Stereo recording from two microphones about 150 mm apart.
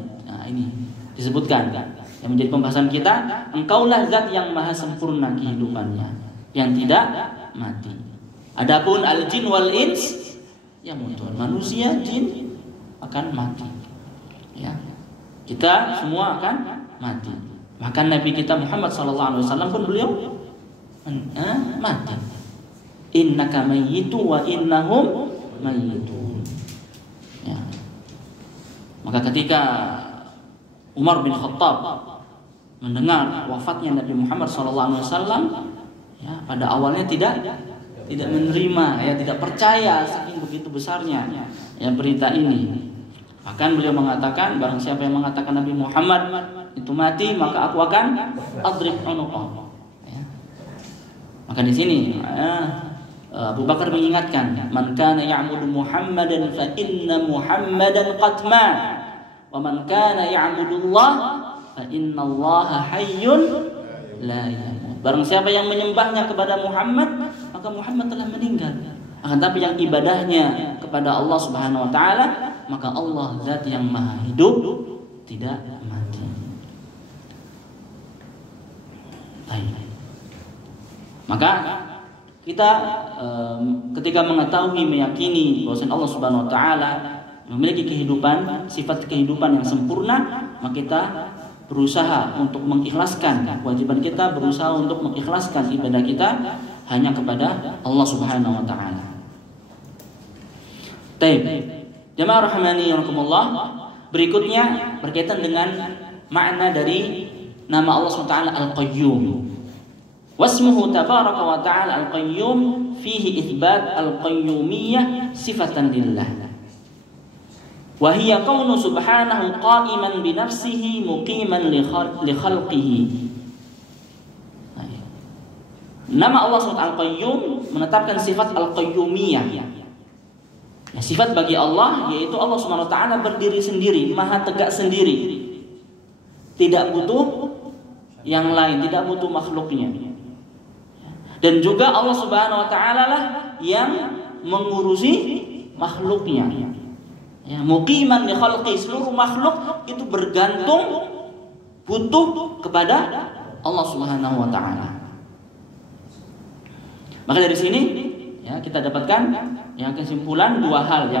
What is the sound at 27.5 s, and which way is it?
Speech, 35° left (ahead or behind).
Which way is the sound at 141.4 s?
35° left (ahead or behind).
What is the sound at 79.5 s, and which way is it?
A man's voice, 35° left (ahead or behind).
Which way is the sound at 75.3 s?
40° left (ahead or behind).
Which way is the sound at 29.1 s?
35° left (ahead or behind).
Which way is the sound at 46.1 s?
40° left (ahead or behind).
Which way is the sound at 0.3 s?
40° left (ahead or behind).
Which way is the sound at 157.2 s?
35° left (ahead or behind).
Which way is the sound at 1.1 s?
35° left (ahead or behind).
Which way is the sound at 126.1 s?
40° left (ahead or behind).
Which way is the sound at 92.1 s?
40° left (ahead or behind).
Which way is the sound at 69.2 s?
35° left (ahead or behind).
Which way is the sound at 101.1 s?
35° left (ahead or behind).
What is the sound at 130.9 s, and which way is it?
A man's voice, 35° left (ahead or behind).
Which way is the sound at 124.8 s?
35° left (ahead or behind).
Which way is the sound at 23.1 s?
35° left (ahead or behind).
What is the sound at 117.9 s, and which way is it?
A man's voice, 35° left (ahead or behind).